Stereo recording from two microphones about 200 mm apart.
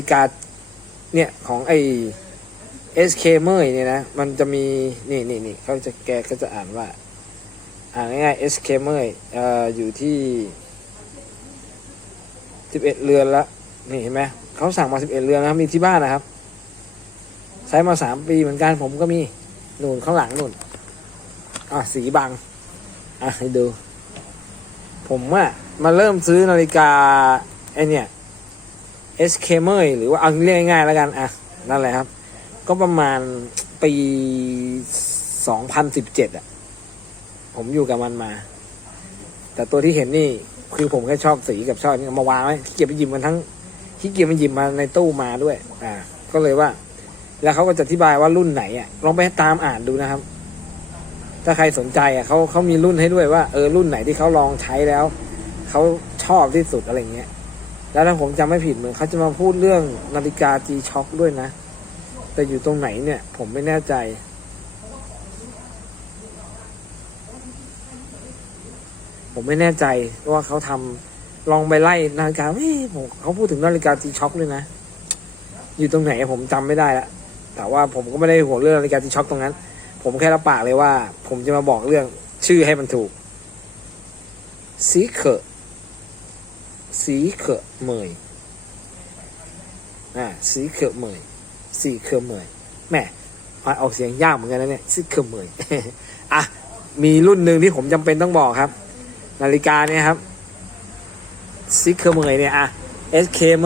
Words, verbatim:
การเนี่ยของไอ เอส เค เมย์เนี่ยนะมันจะมีนี่นี่นี่เขาจะแกก็จะอ่านว่าอ่านง่ายๆ เอส เค เมย์เอ่ออยู่ที่สิบเอ็ดเรือนละนี่เห็นไหมเขาสั่งมาสิบเอ็ดเรือนนะครับมีที่บ้านนะครับใช้มาสามปีเหมือนกันผมก็มีนู่นข้างหลังนู่นอ่ะสีบังอ่ะให้ดูผมอ่ะมาเริ่มซื้อนาฬิกาไอเนี่ย เอส เค เมย์หรือว่าเอาเรียกง่ายๆแล้วกันอ่ะนั่นแหละครับก็ประมาณปีสองพันสิบเจ็ดอ่ะผมอยู่กับมันมาแต่ตัวที่เห็นนี่คือผมแค่ชอบสีกับชอบนี่มาวางไว้ขี้เกียจไปหยิบมันทั้งขี้เกียจมันหยิบมาในตู้มาด้วยอ่าก็เลยว่าแล้วเขาก็จะอธิบายว่ารุ่นไหนอ่ะลองไปตามอ่านดูนะครับถ้าใครสนใจอ่ะเขาเขามีรุ่นให้ด้วยว่าเออรุ่นไหนที่เขาลองใช้แล้วเขาชอบที่สุดอะไรเงี้ยแล้วถ้าผมจำไม่ผิดเหมือนเขาจะมาพูดเรื่องนาฬิกา G-Shock ด้วยนะแต่อยู่ตรงไหนเนี่ยผมไม่แน่ใจผมไม่แน่ใจว่าเขาทำลองไปไล่นาฬิกาเฮ้ยผมเขาพูดถึงนาฬิกา G-Shock เลยนะอยู่ตรงไหนผมจำไม่ได้ละแต่ว่าผมก็ไม่ได้ห่วงเรื่องนาฬิกา G-Shock ตรงนั้นผมแค่รับปากเลยว่าผมจะมาบอกเรื่องชื่อให้มันถูกสีเขะสีเขะเมยอ่าสีเขะเมยสีเขะเมยแม่ออกเสียงยากเหมือนกันนะเนี่ยสีเขะเมยอ่ะมีรุ่นหนึ่งที่ผมจำเป็นต้องบอกครับนาฬิกาเนี่ยครับสีเขะเมยเนี่ยอ่ะ เอส เค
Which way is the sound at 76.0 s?
10° right (ahead or behind).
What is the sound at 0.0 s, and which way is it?
Speech, centre (ahead or behind).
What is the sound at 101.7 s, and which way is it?
Speech, 5° right (ahead or behind).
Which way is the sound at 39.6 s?
10° right (ahead or behind).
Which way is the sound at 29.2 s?
5° right (ahead or behind).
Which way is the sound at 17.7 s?
Centre (ahead or behind).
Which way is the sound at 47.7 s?
10° right (ahead or behind).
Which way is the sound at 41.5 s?
10° right (ahead or behind).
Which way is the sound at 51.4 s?
10° right (ahead or behind).